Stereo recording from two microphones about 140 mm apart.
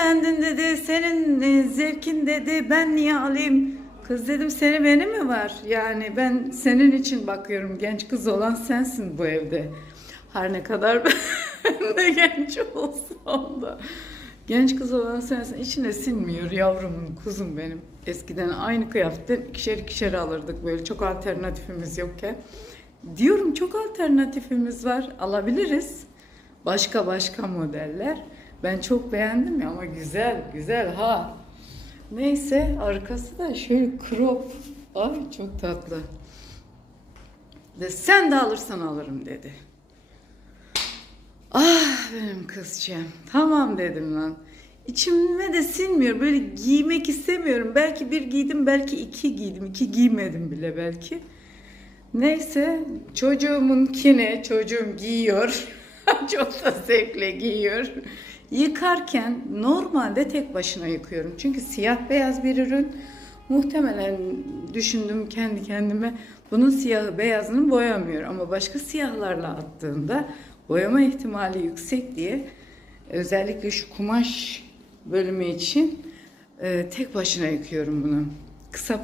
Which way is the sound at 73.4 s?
20° right (ahead or behind).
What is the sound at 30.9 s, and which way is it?
A woman's voice, 35° right (ahead or behind).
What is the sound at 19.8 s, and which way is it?
A woman's voice, 20° right (ahead or behind).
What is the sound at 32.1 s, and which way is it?
A woman's voice, 15° right (ahead or behind).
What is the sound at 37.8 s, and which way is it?
A woman's voice, 15° right (ahead or behind).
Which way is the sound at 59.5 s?
20° right (ahead or behind).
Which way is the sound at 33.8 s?
70° right (ahead or behind).